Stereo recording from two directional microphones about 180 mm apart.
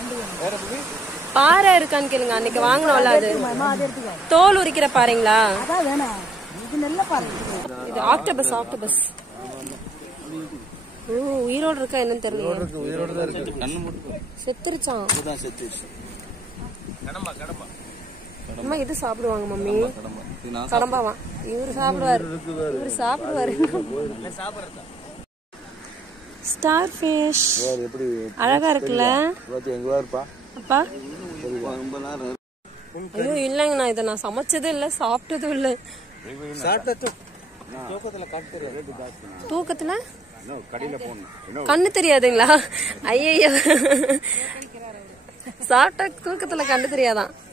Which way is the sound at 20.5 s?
15° right (ahead or behind).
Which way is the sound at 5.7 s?
20° left (ahead or behind).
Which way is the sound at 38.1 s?
35° left (ahead or behind).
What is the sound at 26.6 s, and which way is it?
Speech, 15° right (ahead or behind).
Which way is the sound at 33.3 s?
Centre (ahead or behind).